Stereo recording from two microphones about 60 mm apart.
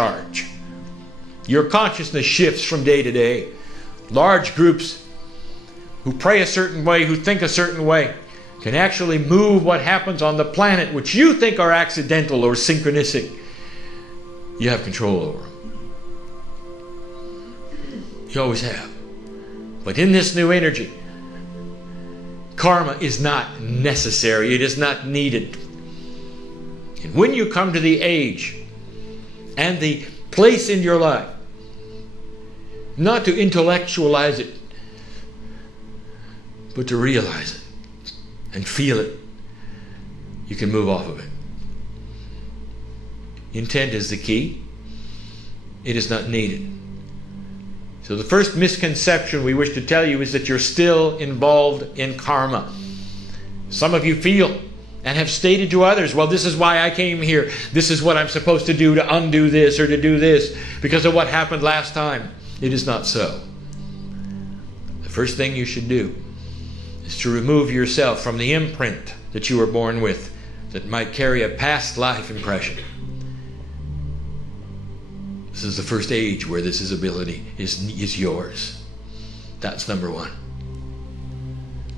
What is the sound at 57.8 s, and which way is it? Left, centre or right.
A man's voice, centre.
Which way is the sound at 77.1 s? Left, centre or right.
Centre.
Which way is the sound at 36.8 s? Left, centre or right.
Centre.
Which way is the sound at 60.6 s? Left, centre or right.
Centre.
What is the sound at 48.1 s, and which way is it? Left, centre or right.
Speech, centre.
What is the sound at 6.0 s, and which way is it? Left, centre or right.
A man's voice, centre.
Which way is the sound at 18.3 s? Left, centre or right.
Centre.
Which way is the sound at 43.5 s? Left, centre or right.
Centre.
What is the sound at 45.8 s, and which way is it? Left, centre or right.
Speech, centre.